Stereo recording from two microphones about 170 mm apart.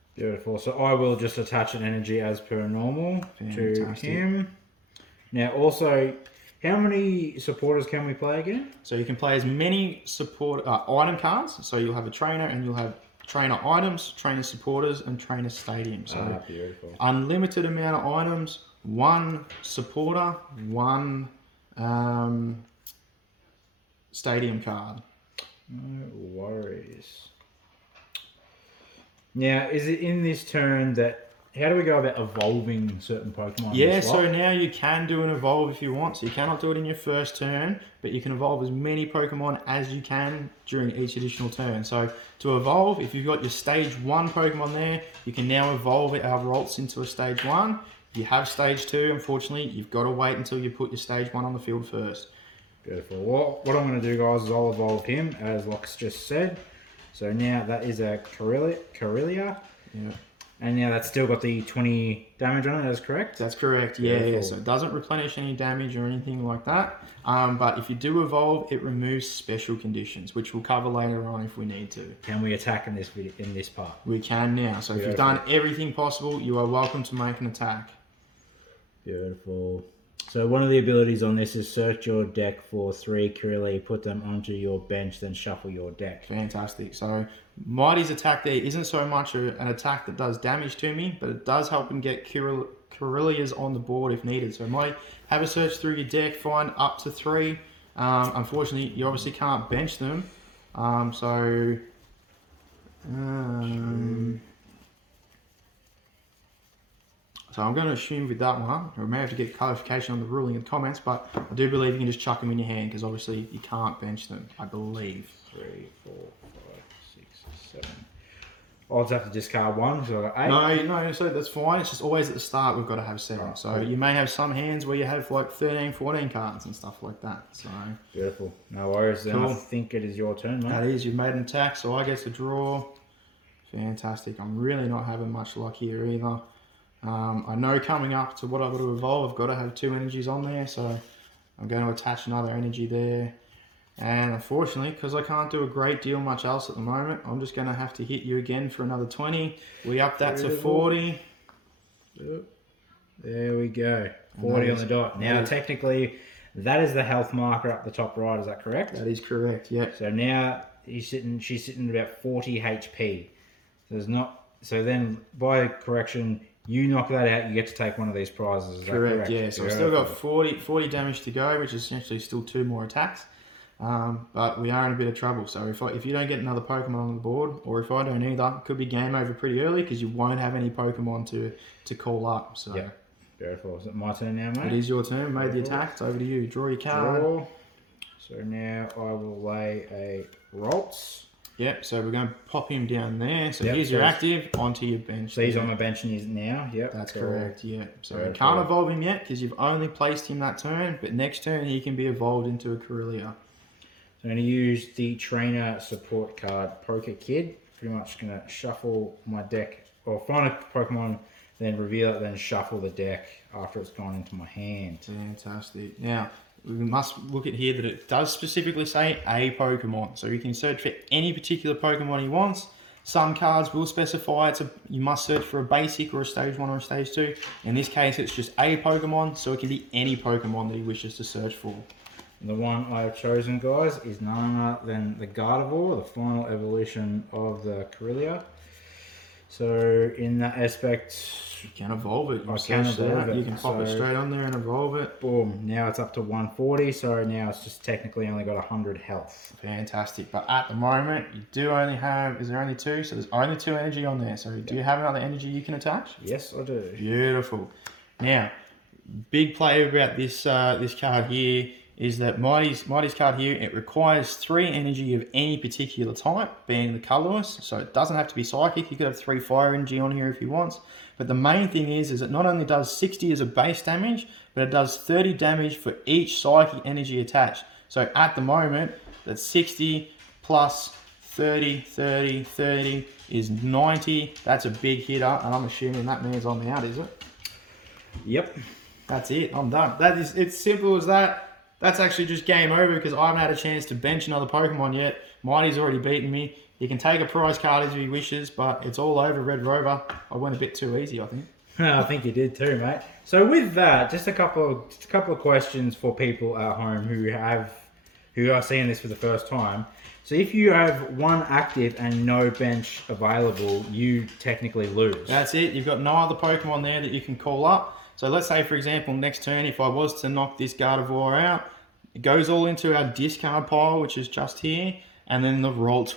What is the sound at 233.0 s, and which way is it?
Speech, 65° left (ahead or behind).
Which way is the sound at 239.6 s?
60° left (ahead or behind).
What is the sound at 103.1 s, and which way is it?
Speech, 20° right (ahead or behind).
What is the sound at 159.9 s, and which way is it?
Speech, 60° left (ahead or behind).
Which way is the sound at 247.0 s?
60° left (ahead or behind).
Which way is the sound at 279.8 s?
35° right (ahead or behind).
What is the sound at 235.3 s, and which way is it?
Speech, 90° left.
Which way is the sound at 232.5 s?
65° left (ahead or behind).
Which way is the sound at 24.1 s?
30° right (ahead or behind).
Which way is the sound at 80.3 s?
40° left (ahead or behind).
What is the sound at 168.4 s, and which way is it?
Speech, 45° left (ahead or behind).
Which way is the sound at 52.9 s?
60° left (ahead or behind).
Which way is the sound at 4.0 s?
65° left (ahead or behind).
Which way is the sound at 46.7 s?
35° right (ahead or behind).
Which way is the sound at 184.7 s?
30° right (ahead or behind).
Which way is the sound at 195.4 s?
65° left (ahead or behind).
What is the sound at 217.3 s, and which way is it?
Speech, 40° right (ahead or behind).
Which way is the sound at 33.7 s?
40° right (ahead or behind).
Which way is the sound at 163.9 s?
70° left (ahead or behind).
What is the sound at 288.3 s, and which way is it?
Speech, 65° left (ahead or behind).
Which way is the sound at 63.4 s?
30° right (ahead or behind).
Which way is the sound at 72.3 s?
65° left (ahead or behind).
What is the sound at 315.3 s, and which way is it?
Speech, 40° right (ahead or behind).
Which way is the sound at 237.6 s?
80° left.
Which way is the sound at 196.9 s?
30° right (ahead or behind).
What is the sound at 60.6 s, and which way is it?
Speech, 65° left (ahead or behind).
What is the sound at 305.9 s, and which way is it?
Speech, 60° left (ahead or behind).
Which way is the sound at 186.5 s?
35° right (ahead or behind).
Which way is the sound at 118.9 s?
60° left (ahead or behind).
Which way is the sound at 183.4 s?
60° left (ahead or behind).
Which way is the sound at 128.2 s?
55° left (ahead or behind).